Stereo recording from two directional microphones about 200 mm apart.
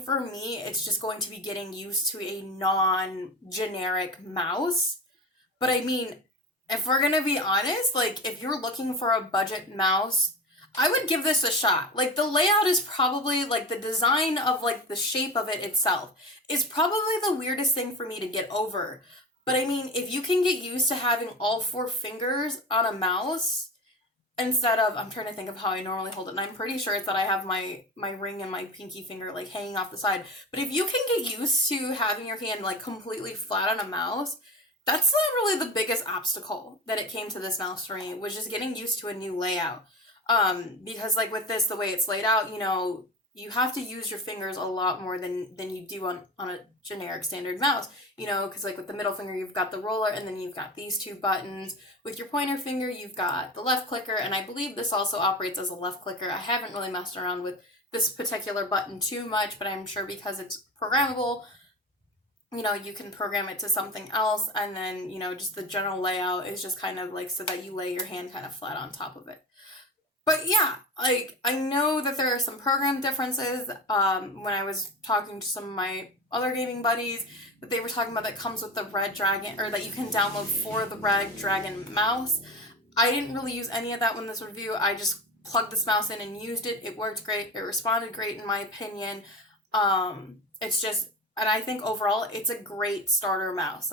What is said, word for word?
For me, it's just going to be getting used to a non-generic mouse. But I mean, if we're gonna be honest, like, if you're looking for a budget mouse, I would give this a shot. Like, the layout is probably, like, the design of, like, the shape of it itself is probably the weirdest thing for me to get over. But I mean, if you can get used to having all four fingers on a mouse instead of, I'm trying to think of how I normally hold it, and I'm pretty sure it's that I have my, my ring and my pinky finger, like, hanging off the side. But if you can get used to having your hand, like, completely flat on a mouse, that's not really the biggest obstacle that it came to this mouse for me, was just getting used to a new layout. Um, because, like, with this, the way it's laid out, you know, you have to use your fingers a lot more than, than you do on, on a generic standard mouse, you know, because, like, with the middle finger, you've got the roller, and then you've got these two buttons. With your pointer finger, you've got the left clicker, and I believe this also operates as a left clicker. I haven't really messed around with this particular button too much, but I'm sure because it's programmable, you know, you can program it to something else, and then, you know, just the general layout is just kind of, like, so that you lay your hand kind of flat on top of it. But yeah, like, I know that there are some program differences. Um, when I was talking to some of my other gaming buddies, that they were talking about that comes with the Red Dragon, or that you can download for the Red Dragon mouse. I didn't really use any of that in this review. I just plugged this mouse in and used it. It worked great. It responded great, in my opinion. Um, it's just, and I think overall, it's a great starter mouse.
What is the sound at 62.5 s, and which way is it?
Speech, 20° left (ahead or behind).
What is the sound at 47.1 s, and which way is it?
Speech, 20° left (ahead or behind).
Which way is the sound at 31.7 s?
25° left (ahead or behind).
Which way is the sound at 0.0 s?
20° left (ahead or behind).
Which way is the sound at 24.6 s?
25° left (ahead or behind).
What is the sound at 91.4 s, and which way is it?
A woman's voice, 20° left (ahead or behind).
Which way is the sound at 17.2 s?
20° left (ahead or behind).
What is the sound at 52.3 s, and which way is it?
Speech, 25° left (ahead or behind).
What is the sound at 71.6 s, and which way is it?
A woman's voice, 20° left (ahead or behind).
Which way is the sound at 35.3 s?
20° left (ahead or behind).